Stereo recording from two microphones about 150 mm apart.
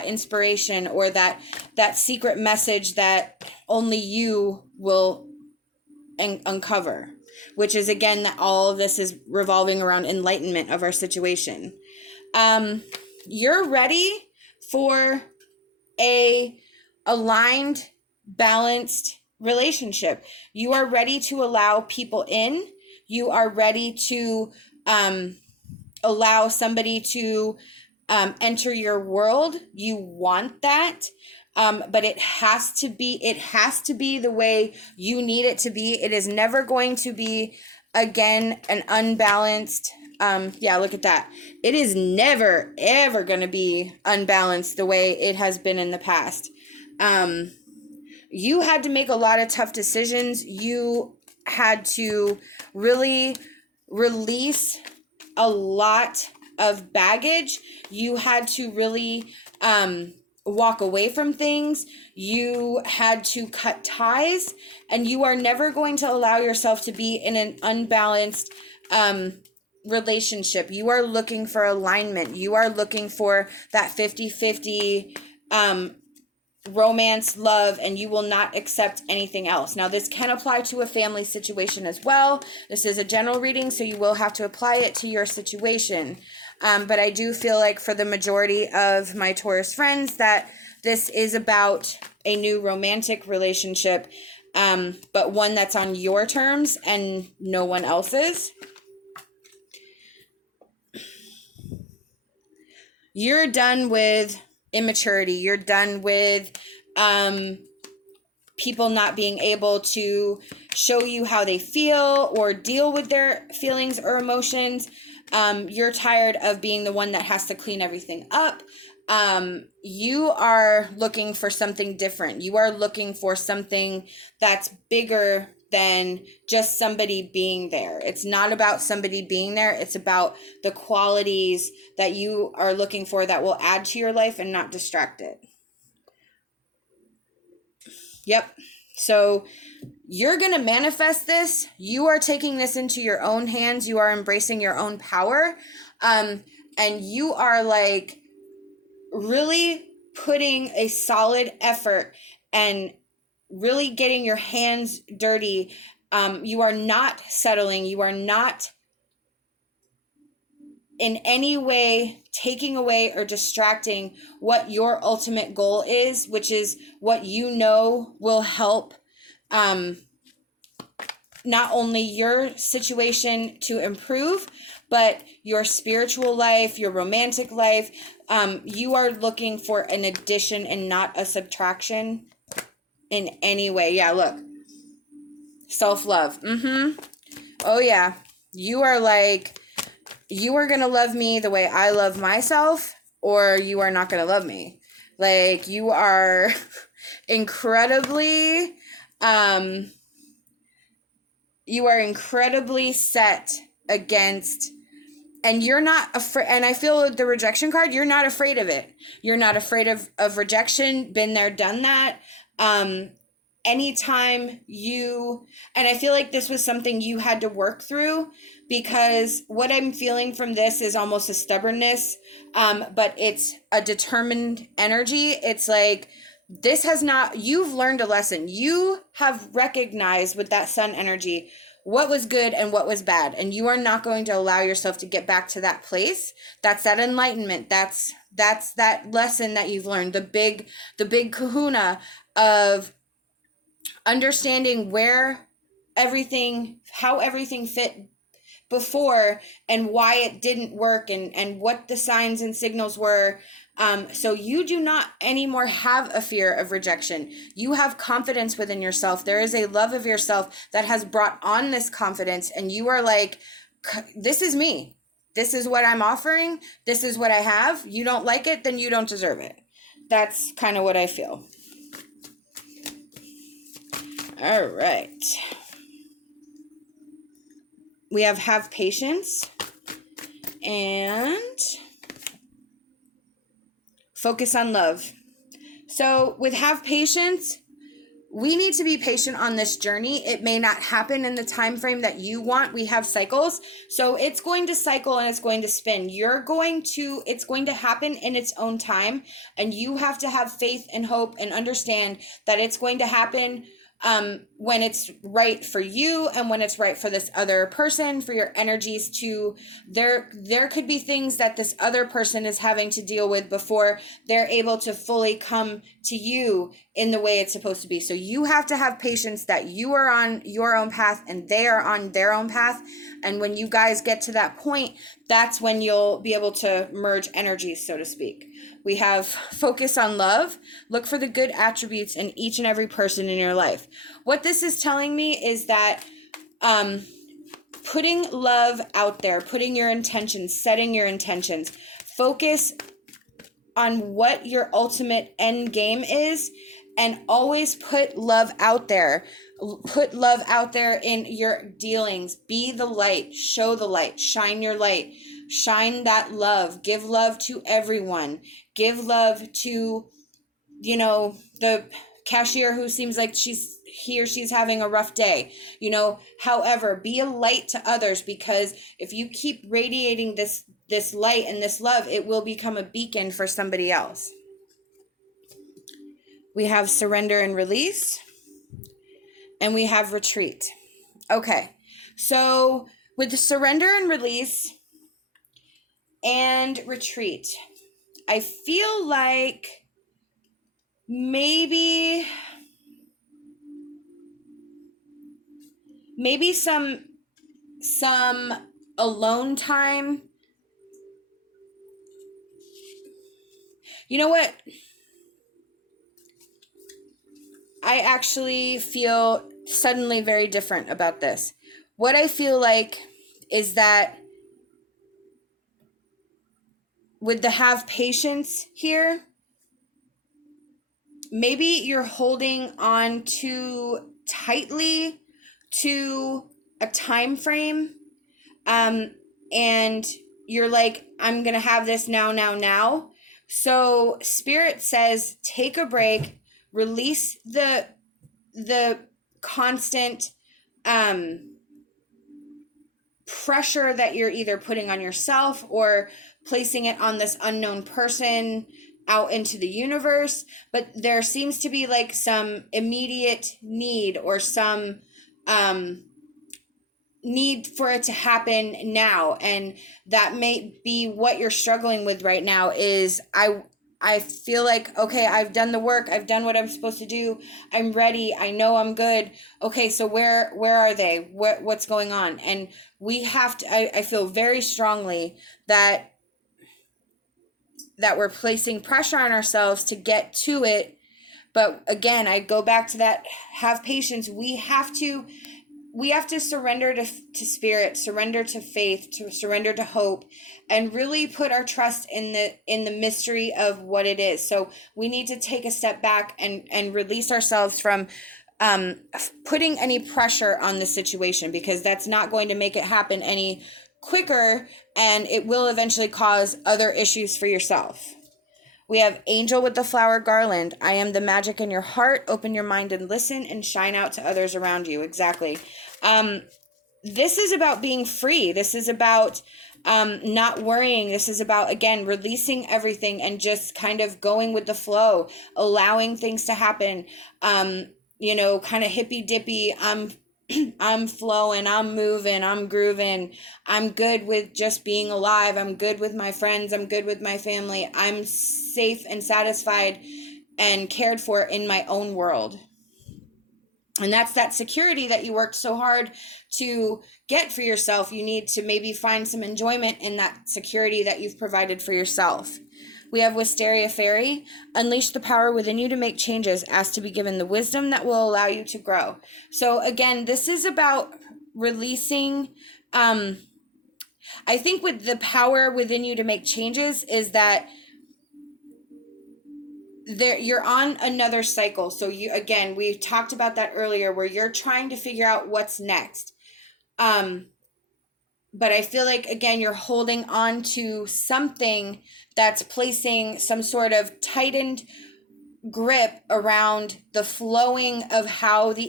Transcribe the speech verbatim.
inspiration or that that secret message that only you will un- uncover, which is, again, that all of this is revolving around enlightenment of our situation. Um, you're ready for a aligned, balanced relationship. You are ready to allow people in. You are ready to um, allow somebody to um, enter your world. You want that. Um, but it has to be, it has to be the way you need it to be. It is never going to be, again, an unbalanced, um, yeah, look at that. It is never, ever going to be unbalanced the way it has been in the past. Um, you had to make a lot of tough decisions. You had to really release a lot of baggage. You had to really, um, walk away from things. You had to cut ties, and you are never going to allow yourself to be in an unbalanced um, relationship. You are looking for alignment. You are looking for that fifty-fifty um, romance, love, and you will not accept anything else. Now, this can apply to a family situation as well. This is a general reading, so you will have to apply it to your situation. Um, but I do feel like for the majority of my Taurus friends that this is about a new romantic relationship, um, but one that's on your terms and no one else's. You're done with immaturity. You're done with um, people not being able to show you how they feel or deal with their feelings or emotions. Um, you're tired of being the one that has to clean everything up. Um, you are looking for something different. You are looking for something that's bigger than just somebody being there. It's not about somebody being there. It's about the qualities that you are looking for that will add to your life and not distract it. Yep. So you're going to manifest this. You are taking this into your own hands. You are embracing your own power. Um, and you are like really putting a solid effort and really getting your hands dirty. Um, you are not settling. You are not in any way taking away or distracting what your ultimate goal is, which is what you know will help um, not only your situation to improve, but your spiritual life, your romantic life. Um, you are looking for an addition and not a subtraction in any way. Yeah, look. Self-love. Mm-hmm. Oh, yeah. You are like, you are going to love me the way I love myself, or you are not going to love me. Like, you are incredibly, um, you are incredibly set against, and you're not afraid, and I feel the rejection card, you're not afraid of it. You're not afraid of, of rejection, been there, done that. Um, anytime you, and I feel like this was something you had to work through, because what I'm feeling from this is almost a stubbornness, um, but it's a determined energy. It's like, this has not, you've learned a lesson. You have recognized with that sun energy what was good and what was bad, and you are not going to allow yourself to get back to that place. That's that enlightenment. That's that's that lesson that you've learned, the big the big kahuna of understanding where everything, how everything fit before and why it didn't work, and and what the signs and signals were. Um, so you do not anymore have a fear of rejection. You have confidence within yourself. There is a love of yourself that has brought on this confidence, and you are like, this is me. This is what I'm offering. This is what I have. You don't like it, then you don't deserve it. That's kind of what I feel. All right. We have have patience and focus on love. So with have patience, we need to be patient on this journey. It may not happen in the time frame that you want. We have cycles. So it's going to cycle and it's going to spin. You're going to, it's going to happen in its own time. And you have to have faith and hope and understand that it's going to happen um, when it's right for you and when it's right for this other person, for your energies to, there, there could be things that this other person is having to deal with before they're able to fully come to you in the way it's supposed to be. So you have to have patience that you are on your own path and they are on their own path. And when you guys get to that point, that's when you'll be able to merge energies, so to speak. We have focus on love. Look for the good attributes in each and every person in your life. What this is telling me is that um, putting love out there, putting your intentions, setting your intentions, focus on what your ultimate end game is, and always put love out there. Put love out there in your dealings. Be the light. Show the light. Shine your light. Shine that love. Give love to everyone. Give love to, you know, the cashier who seems like she's he or she's having a rough day. You know, however, be a light to others, because if you keep radiating this this light and this love, it will become a beacon for somebody else. We have surrender and release, and we have retreat. Okay, so with the surrender and release and retreat, I feel like maybe, maybe some, some alone time. You know what? I actually feel suddenly very different about this. What I feel like is that with the have patience here, maybe you're holding on too tightly to a time frame, um, and you're like, I'm going to have this now, now, now. So Spirit says, take a break, release the, the constant, um, pressure that you're either putting on yourself or placing it on this unknown person out into the universe. But there seems to be like some immediate need or some, um, need for it to happen now, and that may be what you're struggling with right now. Is I I feel like, okay, I've done the work, I've done what I'm supposed to do, I'm ready, I know I'm good. Okay, so where where are they? What what's going on? And we have to, I, I feel very strongly that that we're placing pressure on ourselves to get to it. But again, I go back to that, have patience. We have to We have to surrender to, to spirit, surrender to faith, to surrender to hope, and really put our trust in the in the mystery of what it is. So we need to take a step back and, and release ourselves from um, putting any pressure on the situation, because that's not going to make it happen any quicker, and it will eventually cause other issues for yourself. We have Angel with the flower garland. I am the magic in your heart. Open your mind and listen and shine out to others around you. Exactly. Um, this is about being free. This is about um, not worrying. This is about, again, releasing everything and just kind of going with the flow, allowing things to happen. Um, you know, kind of hippy dippy. I'm, I'm flowing, I'm moving, I'm grooving. I'm good with just being alive. I'm good with my friends. I'm good with my family. I'm safe and satisfied and cared for in my own world. And that's that security that you worked so hard to get for yourself. You need to maybe find some enjoyment in that security that you've provided for yourself. We have Wisteria Fairy. Unleash the power within you to make changes. Ask to be given the wisdom that will allow you to grow. So again, this is about releasing. Um, I think with the power within you to make changes is that there you're on another cycle. So you, again, we talked about that earlier, where you're trying to figure out what's next. Um, but I feel like, again, you're holding on to something that's placing some sort of tightened grip around the flowing of how the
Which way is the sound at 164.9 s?
45° left (ahead or behind).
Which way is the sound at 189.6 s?
55° left (ahead or behind).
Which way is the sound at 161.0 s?
45° left (ahead or behind).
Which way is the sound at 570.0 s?
30° left (ahead or behind).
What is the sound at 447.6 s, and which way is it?
Speech, 50° left (ahead or behind).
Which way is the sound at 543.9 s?
50° left (ahead or behind).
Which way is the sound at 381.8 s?
45° left (ahead or behind).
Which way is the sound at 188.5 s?
25° left (ahead or behind).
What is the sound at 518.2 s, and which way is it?
Speech, 45° left (ahead or behind).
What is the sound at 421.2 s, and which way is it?
Speech, 55° left (ahead or behind).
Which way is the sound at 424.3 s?
55° left (ahead or behind).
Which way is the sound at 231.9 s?
35° left (ahead or behind).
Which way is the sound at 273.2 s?
40° left (ahead or behind).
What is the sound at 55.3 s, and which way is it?
Speech, 45° left (ahead or behind).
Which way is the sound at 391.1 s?
45° left (ahead or behind).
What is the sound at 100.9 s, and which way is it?
Cough, 50° left (ahead or behind).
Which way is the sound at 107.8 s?
65° left (ahead or behind).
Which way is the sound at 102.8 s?
50° left (ahead or behind).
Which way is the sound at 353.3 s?
40° left (ahead or behind).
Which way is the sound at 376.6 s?
50° left (ahead or behind).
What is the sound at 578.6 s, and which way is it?
Speech, 50° left (ahead or behind).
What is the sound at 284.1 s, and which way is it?
Speech, 55° left (ahead or behind).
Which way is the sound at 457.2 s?
50° left (ahead or behind).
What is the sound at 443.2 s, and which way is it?
A woman's voice, 55° left (ahead or behind).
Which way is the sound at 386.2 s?
50° left (ahead or behind).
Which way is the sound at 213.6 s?
50° left (ahead or behind).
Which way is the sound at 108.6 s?
40° left (ahead or behind).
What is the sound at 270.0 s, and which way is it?
A woman's voice, 60° left (ahead or behind).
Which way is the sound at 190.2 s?
25° left (ahead or behind).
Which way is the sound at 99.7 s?
50° left (ahead or behind).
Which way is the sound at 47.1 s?
55° left (ahead or behind).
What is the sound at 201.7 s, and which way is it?
Speech, 60° left (ahead or behind).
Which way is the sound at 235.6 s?
30° left (ahead or behind).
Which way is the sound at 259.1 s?
30° left (ahead or behind).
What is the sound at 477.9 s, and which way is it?
Speech, 30° left (ahead or behind).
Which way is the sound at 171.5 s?
40° left (ahead or behind).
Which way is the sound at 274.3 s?
45° left (ahead or behind).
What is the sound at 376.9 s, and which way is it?
A woman's voice, 45° left (ahead or behind).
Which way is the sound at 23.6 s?
35° left (ahead or behind).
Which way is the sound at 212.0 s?
50° left (ahead or behind).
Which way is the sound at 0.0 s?
35° left (ahead or behind).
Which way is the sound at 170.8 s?
60° left (ahead or behind).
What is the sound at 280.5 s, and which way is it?
Speech, 45° left (ahead or behind).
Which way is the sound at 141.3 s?
25° left (ahead or behind).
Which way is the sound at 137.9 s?
50° left (ahead or behind).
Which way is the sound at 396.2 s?
45° left (ahead or behind).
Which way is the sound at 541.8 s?
40° left (ahead or behind).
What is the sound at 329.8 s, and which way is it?
A woman's voice, 30° left (ahead or behind).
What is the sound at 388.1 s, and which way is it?
Speech, 40° left (ahead or behind).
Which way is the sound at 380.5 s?
15° left (ahead or behind).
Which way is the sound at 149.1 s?
50° left (ahead or behind).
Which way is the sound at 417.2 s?
30° left (ahead or behind).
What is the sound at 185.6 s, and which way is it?
Speech, 40° left (ahead or behind).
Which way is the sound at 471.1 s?
40° left (ahead or behind).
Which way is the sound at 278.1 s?
50° left (ahead or behind).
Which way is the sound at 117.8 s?
40° left (ahead or behind).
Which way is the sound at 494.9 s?
50° left (ahead or behind).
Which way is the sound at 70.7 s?
25° left (ahead or behind).